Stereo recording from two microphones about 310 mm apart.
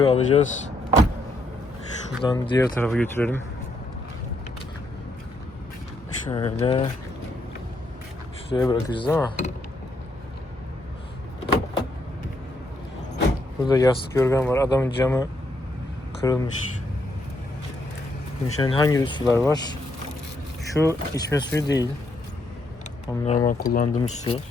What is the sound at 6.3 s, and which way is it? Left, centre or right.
Speech, centre.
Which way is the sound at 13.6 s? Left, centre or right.
Centre.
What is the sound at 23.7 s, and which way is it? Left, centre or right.
Speech, left.